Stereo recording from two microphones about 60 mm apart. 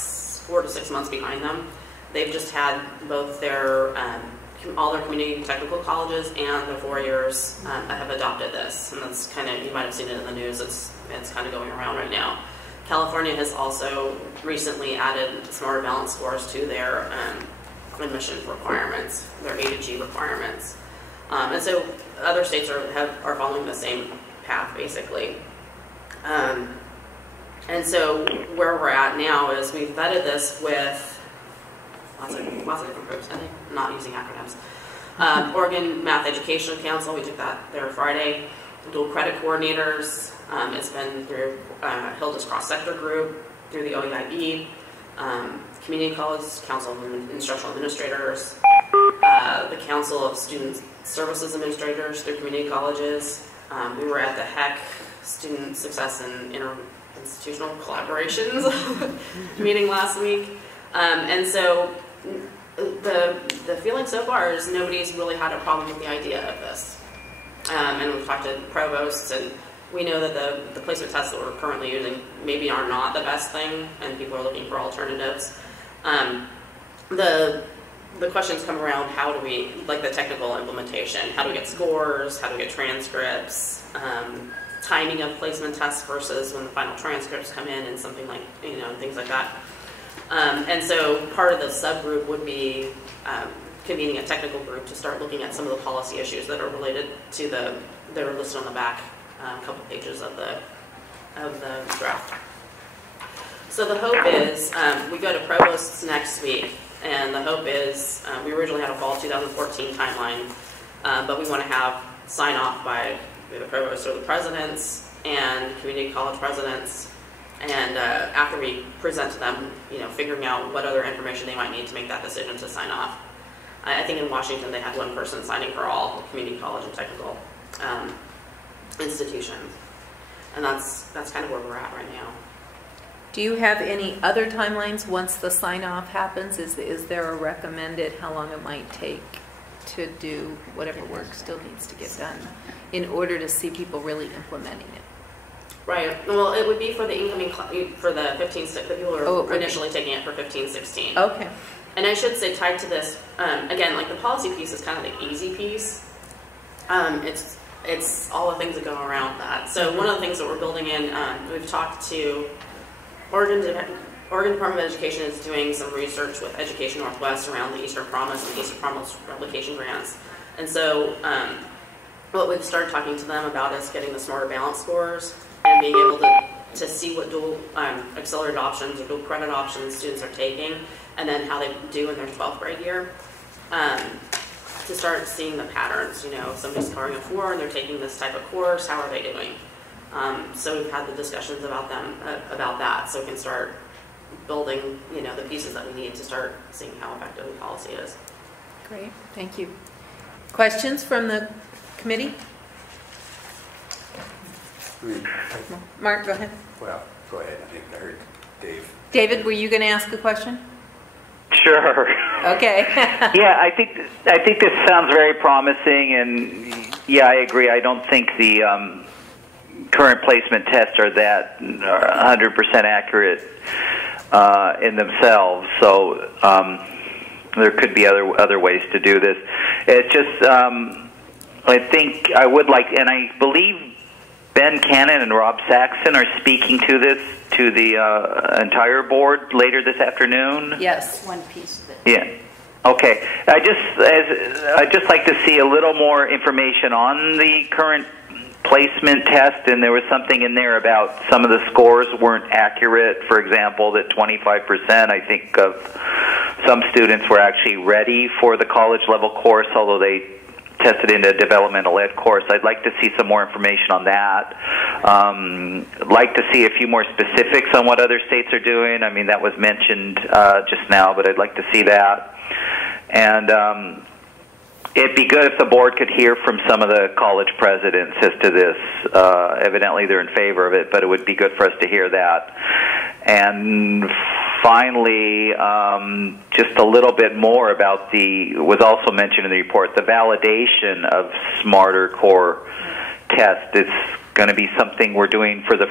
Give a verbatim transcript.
four to six months behind them. They've just had both their, um, all their community technical colleges and their four years um, have adopted this. And that's kind of, you might have seen it in the news, it's, it's kind of going around right now. California has also recently added Smarter Balance scores to their um, admissions requirements, their A to G requirements. Um, and so other states are, have, are following the same path, basically. Um, and so where we're at now is we've vetted this with lots of, lots of different groups. I think I'm not using acronyms. Um, Oregon Math Educational Council, we took that there Friday. Dual credit coordinators, um, it's been through uh, Hilda's cross-sector group, through the O E I B, um, Community College Council of Instructional Administrators, uh, the Council of Student Services Administrators through community colleges. Um, we were at the H E C Student Success and Inter-Institutional Collaborations meeting last week. Um, and so the, the feeling so far is nobody's really had a problem with the idea of this. Um, and we've talked to provosts, and we know that the, the placement tests that we're currently using maybe are not the best thing, and people are looking for alternatives. Um, the, the questions come around, how do we, like the technical implementation, how do we get scores, how do we get transcripts, um, timing of placement tests versus when the final transcripts come in and something like, you know, things like that. Um, and so part of the subgroup would be um, convening a technical group to start looking at some of the policy issues that are related to the, that are listed on the back um, couple pages of the, of the draft. So the hope is, um, we go to provosts next week, and the hope is, um, we originally had a fall two thousand fourteen timeline, um, but we want to have sign off by the provost or the presidents and community college presidents. And uh, after we present to them, you know, figuring out what other information they might need to make that decision to sign off. I think in Washington they had one person signing for all community college and technical um, institutions, and that's that's kind of where we're at right now. Do you have any other timelines once the sign-off happens? Is is there a recommended how long it might take to do whatever work still needs to get done in order to see people really implementing it? Right. Well, it would be for the incoming for the fifteen the people who are oh, okay. initially taking it for fifteen sixteen. Okay. And I should say, tied to this, um, again, like the policy piece is kind of the easy piece. Um, it's it's all the things that go around that. So one of the things that we're building in, um, we've talked to Oregon, Oregon Department of Education is doing some research with Education Northwest around the Eastern Promise and Eastern Promise replication grants. And so um, what we've started talking to them about is getting the Smarter Balance scores and being able to, to see what dual um, accelerated options or dual credit options students are taking, and then how they do in their twelfth grade year, um, to start seeing the patterns. You know, if somebody's scoring a four and they're taking this type of course, how are they doing? Um, so we've had the discussions about them uh, about that, so we can start building, you know, the pieces that we need to start seeing how effective the policy is. Great, thank you. Questions from the committee? Mark, go ahead. Well, go ahead. I think I heard Dave. David, were you going to ask a question? Sure. Okay. Yeah, I think I think this sounds very promising, and yeah, I agree. I don't think the um, current placement tests are that one hundred percent accurate uh, in themselves. So um, there could be other other ways to do this. It's just um, I think I would like, and I believe Ben Cannon and Rob Saxon are speaking to this, to the uh, entire board later this afternoon. Yes, one piece of it. Yeah. Okay. I just, as, I'd just like to see a little more information on the current placement test, and there was something in there about some of the scores weren't accurate. For example, that twenty-five percent, I think, of some students were actually ready for the college level course, although they tested in a developmental ed course. I'd like to see some more information on that. Um, I'd like to see a few more specifics on what other states are doing. I mean, that was mentioned uh, just now, but I'd like to see that. And um, it'd be good if the board could hear from some of the college presidents as to this. Uh, evidently, they're in favor of it, but it would be good for us to hear that. And finally, um, just a little bit more about the, was also mentioned in the report, the validation of Smarter Core test. It's going to be something we're doing for the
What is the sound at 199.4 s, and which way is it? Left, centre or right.
A woman's voice, centre.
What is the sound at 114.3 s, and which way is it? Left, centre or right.
Speech, centre.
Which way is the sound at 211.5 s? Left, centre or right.
Right.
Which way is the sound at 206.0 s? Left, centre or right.
Centre.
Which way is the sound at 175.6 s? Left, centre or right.
Right.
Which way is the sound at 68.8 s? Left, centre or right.
Centre.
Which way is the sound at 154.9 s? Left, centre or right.
Centre.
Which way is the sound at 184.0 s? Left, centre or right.
Left.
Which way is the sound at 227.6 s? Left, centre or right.
Right.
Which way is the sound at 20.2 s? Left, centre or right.
Centre.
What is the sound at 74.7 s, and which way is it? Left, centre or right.
Speech, left.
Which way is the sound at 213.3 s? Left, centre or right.
Right.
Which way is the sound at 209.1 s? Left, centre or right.
Centre.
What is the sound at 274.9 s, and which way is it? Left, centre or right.
Speech, right.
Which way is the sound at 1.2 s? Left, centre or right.
Centre.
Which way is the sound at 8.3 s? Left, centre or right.
Left.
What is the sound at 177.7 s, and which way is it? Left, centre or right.
Speech, centre.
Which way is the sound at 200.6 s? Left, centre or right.
Centre.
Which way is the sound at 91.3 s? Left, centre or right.
Centre.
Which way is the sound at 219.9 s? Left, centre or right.
Right.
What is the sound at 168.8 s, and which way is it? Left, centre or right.
Speech, centre.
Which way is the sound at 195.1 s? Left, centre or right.
Centre.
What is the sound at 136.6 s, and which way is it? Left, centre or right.
Speech, centre.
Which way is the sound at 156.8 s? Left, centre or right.
Centre.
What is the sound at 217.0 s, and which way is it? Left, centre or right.
A man's voice, right.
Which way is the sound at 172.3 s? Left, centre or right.
Centre.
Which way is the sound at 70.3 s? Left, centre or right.
Centre.